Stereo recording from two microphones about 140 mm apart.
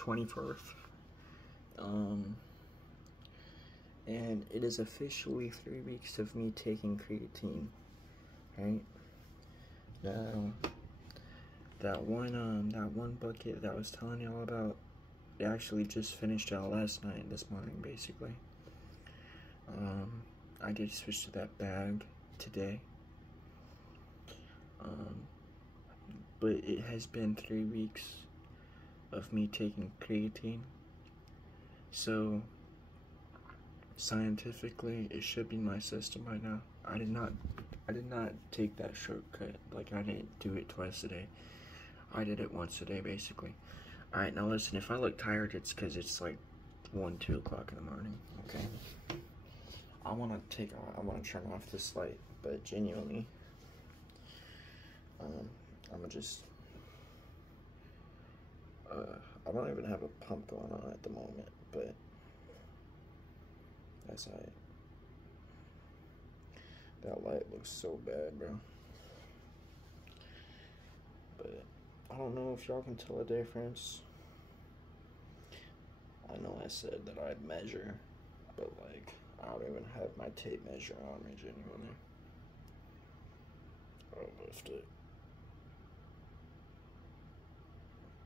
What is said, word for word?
twenty-first. Um, and it is officially three weeks of me taking creatine, right? Now, that one, um, that one bucket that I was telling y'all about, it actually just finished out last night, this morning, basically. Um, I did switch to that bag today. Um, but it has been three weeks of me taking creatine. So, scientifically, it should be in my system right now. I did not, I did not take that shortcut. Like, I didn't do it twice a day. I did it once a day, basically. Alright, now listen, if I look tired, it's because it's like one, two o'clock in the morning, okay? I want to take, I want to turn off this light, but genuinely, um, I'm going to just, uh, I don't even have a pump going on at the moment, but that's all right. That light looks so bad, bro. But I don't know if y'all can tell a difference. I know I said that I'd measure, but like, I don't even have my tape measure on me, genuinely. I'll lift it.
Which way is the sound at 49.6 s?
20° left (ahead or behind).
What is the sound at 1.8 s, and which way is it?
Speech, 30° left (ahead or behind).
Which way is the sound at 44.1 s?
20° left (ahead or behind).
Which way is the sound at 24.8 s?
15° left (ahead or behind).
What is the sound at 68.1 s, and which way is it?
Speech, 15° left (ahead or behind).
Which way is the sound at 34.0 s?
20° left (ahead or behind).